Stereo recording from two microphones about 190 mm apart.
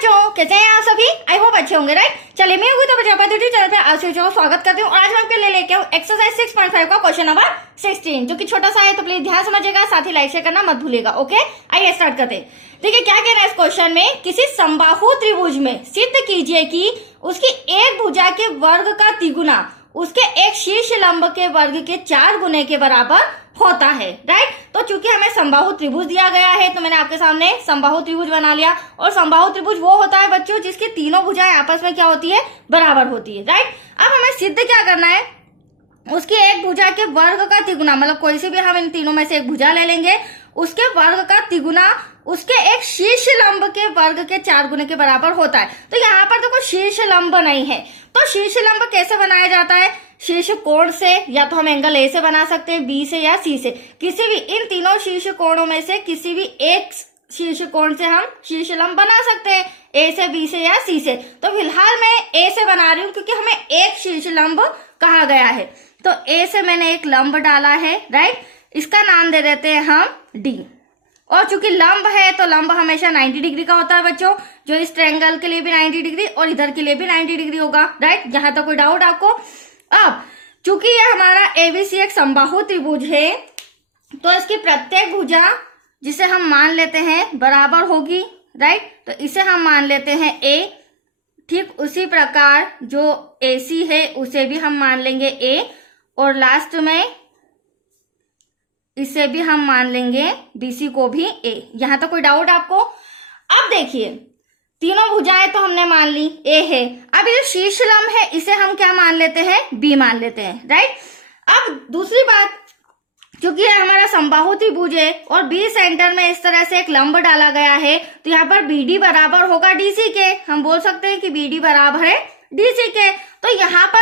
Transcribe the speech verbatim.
कैसे हैं आप सभी? आई होप अच्छे होंगे, राइट? चलिए मैं हुई तो बच्चों चैनल पे आज से स्वागत करती हूँ और आज मैं आपके लिए लेके आऊँ एक्सरसाइज सिक्स पॉइंट फाइव का क्वेश्चन नंबर सिक्सटीन, जो कि छोटा सा है तो प्लीज ध्यान समझिएगा, साथ ही लाइक शेयर करना मत भूलिएगा। ओके, आइए स्टार्ट करते हैं। देखिए क्या कह रहा है इस क्वेश्चन में, किसी समबाहु त्रिभुज में सिद्ध कीजिए कि उसकी एक भुजा के वर्ग का तिगुना उसके एक शीर्ष लंब के वर्ग के चार गुने के बराबर होता है, राइट? तो चूंकि हमें समबाहु त्रिभुज दिया गया है तो मैंने आपके सामने समबाहु त्रिभुज बना लिया। और समबाहु त्रिभुज वो होता है बच्चों जिसकी तीनों भुजाएं आपस में क्या होती है, बराबर होती है, राइट? अब हमें सिद्ध क्या करना है, उसकी एक भुजा के वर्ग का तिगुना, मतलब कोई से भी हम इन तीनों में से एक भुजा ले लेंगे, उसके वर्ग का तिगुना उसके एक शीर्ष लंब के वर्ग के चार गुने के बराबर होता है। तो यहाँ पर तो कोई शीर्ष लंब नहीं है, तो शीर्ष लंब कैसे बनाया जाता है? शीर्ष कोण से, या तो हम एंगल ए से बना सकते हैं, बी से या सी से, किसी भी इन तीनों शीर्ष कोणों में से किसी भी एक शीर्ष कोण से हम शीर्ष लंब बना सकते हैं, ए से, बी से या सी से। तो फिलहाल मैं ए से बना रही हूँ क्योंकि हमें एक शीर्ष लंब कहा गया है। तो ए से मैंने एक लंब डाला है, राइट? इसका नाम दे देते हैं हम डी। और चूंकि लंब है तो लंब हमेशा नब्बे डिग्री का होता है बच्चों, जो इस ट्रायंगल के लिए भी नब्बे डिग्री और इधर के लिए भी नब्बे डिग्री होगा, राइट? जहां तक कोई डाउट आपको? अब चूंकि ये हमारा एबीसी एक समबाहु त्रिभुज है तो इसकी प्रत्येक भुजा जिसे हम मान लेते हैं बराबर होगी, राइट? तो इसे हम मान लेते हैं ए। ठीक उसी प्रकार जो एसी है उसे भी हम मान लेंगे ए, और लास्ट में इसे भी हम मान लेंगे बीसी को भी ए। यहां तक कोई डाउट आपको? अब देखिए तीनों भुजाएं तो हमने मान ली ए है, अब ये शीर्ष लंब है इसे हम क्या मान लेते हैं, बी मान लेते हैं, राइट? अब दूसरी बात, क्योंकि ये हमारा समबाहु त्रिभुज है और बी सेंटर में इस तरह से एक लंब डाला गया है तो यहाँ पर बीडी बराबर होगा डीसी के। हम बोल सकते हैं कि बीडी बराबर है डीसी के। तो यहाँ पर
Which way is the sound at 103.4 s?
35° right (ahead or behind).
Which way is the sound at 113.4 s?
45° right (ahead or behind).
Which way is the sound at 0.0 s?
40° right (ahead or behind).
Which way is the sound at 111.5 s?
30° right (ahead or behind).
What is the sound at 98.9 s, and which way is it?
A woman's voice, 55° right (ahead or behind).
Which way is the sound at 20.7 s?
35° right (ahead or behind).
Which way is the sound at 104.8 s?
35° right (ahead or behind).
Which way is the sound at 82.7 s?
45° right (ahead or behind).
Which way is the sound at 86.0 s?
55° right (ahead or behind).